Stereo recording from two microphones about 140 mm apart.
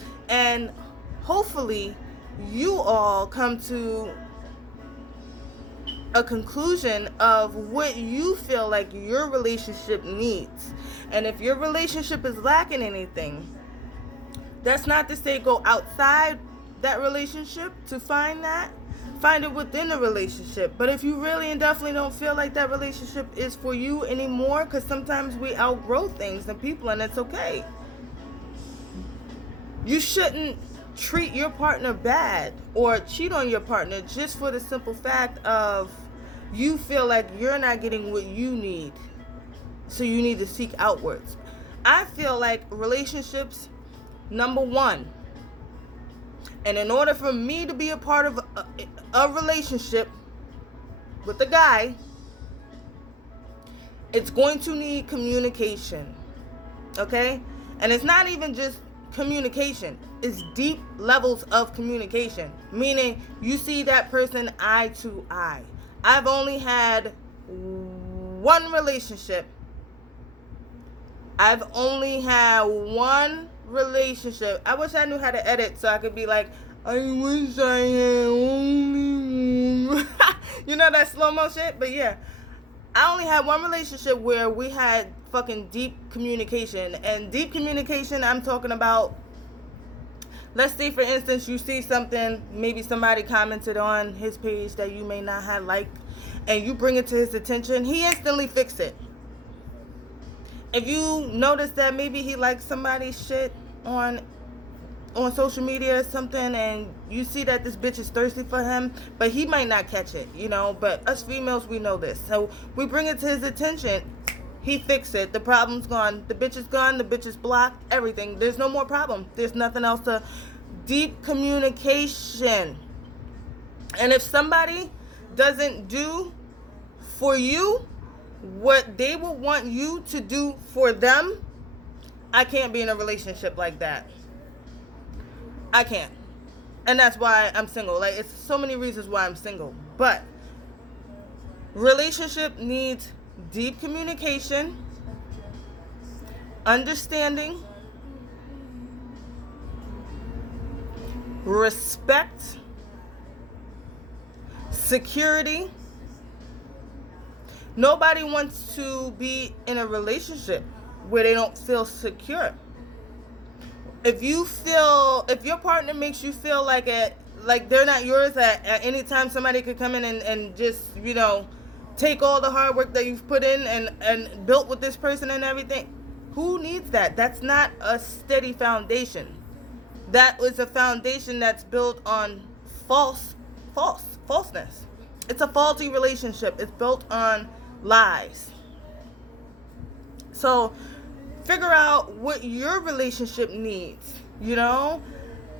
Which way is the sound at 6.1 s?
25° right (ahead or behind).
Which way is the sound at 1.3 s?
25° right (ahead or behind).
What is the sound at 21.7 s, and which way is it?
Speech, 35° right (ahead or behind).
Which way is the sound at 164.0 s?
30° right (ahead or behind).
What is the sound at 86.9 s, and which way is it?
Speech, 30° right (ahead or behind).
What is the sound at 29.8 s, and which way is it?
A man's voice, 30° right (ahead or behind).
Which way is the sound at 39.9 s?
30° right (ahead or behind).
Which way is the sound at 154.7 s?
25° right (ahead or behind).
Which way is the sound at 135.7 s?
30° right (ahead or behind).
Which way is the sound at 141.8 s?
25° right (ahead or behind).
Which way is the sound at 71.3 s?
25° right (ahead or behind).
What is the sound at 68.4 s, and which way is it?
A man's voice, 30° right (ahead or behind).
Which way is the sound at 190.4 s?
25° right (ahead or behind).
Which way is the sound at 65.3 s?
25° right (ahead or behind).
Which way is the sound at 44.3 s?
30° right (ahead or behind).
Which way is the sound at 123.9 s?
30° right (ahead or behind).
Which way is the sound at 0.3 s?
30° right (ahead or behind).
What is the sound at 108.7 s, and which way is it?
A woman's voice, 25° right (ahead or behind).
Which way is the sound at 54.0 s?
30° right (ahead or behind).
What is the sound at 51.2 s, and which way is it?
A man's voice, 25° right (ahead or behind).